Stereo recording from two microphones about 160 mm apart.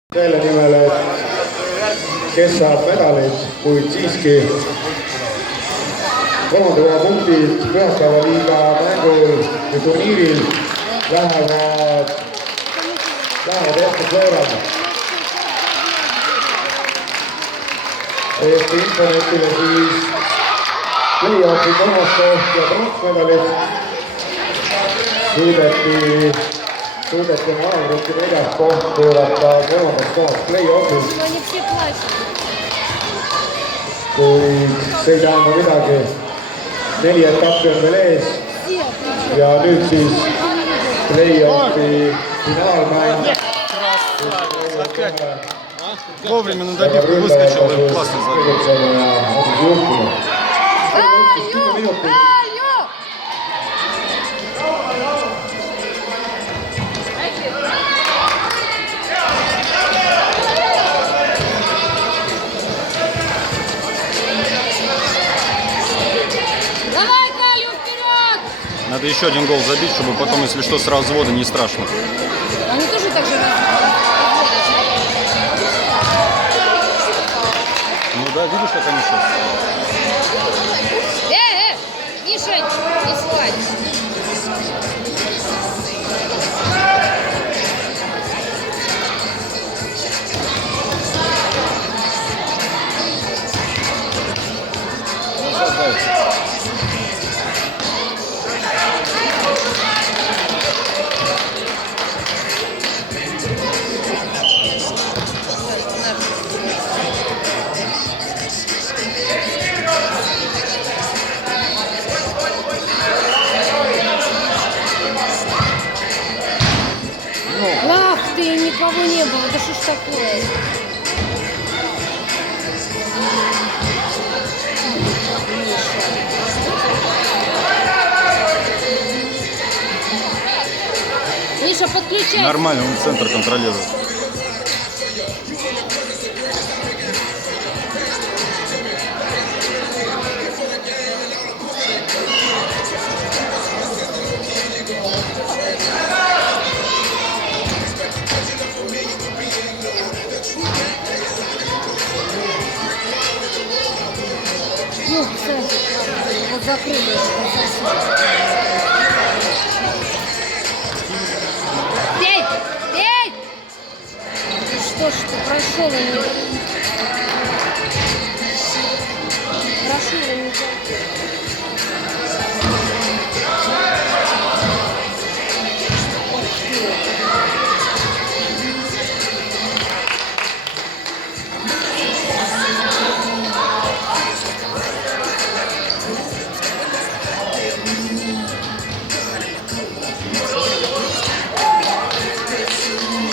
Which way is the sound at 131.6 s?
35° left (ahead or behind).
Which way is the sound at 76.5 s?
35° left (ahead or behind).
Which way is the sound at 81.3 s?
65° left (ahead or behind).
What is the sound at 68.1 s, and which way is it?
Run, 30° left (ahead or behind).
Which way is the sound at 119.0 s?
60° left (ahead or behind).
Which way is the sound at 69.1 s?
Centre (ahead or behind).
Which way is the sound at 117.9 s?
40° left (ahead or behind).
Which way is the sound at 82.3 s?
65° left (ahead or behind).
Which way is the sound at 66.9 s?
35° left (ahead or behind).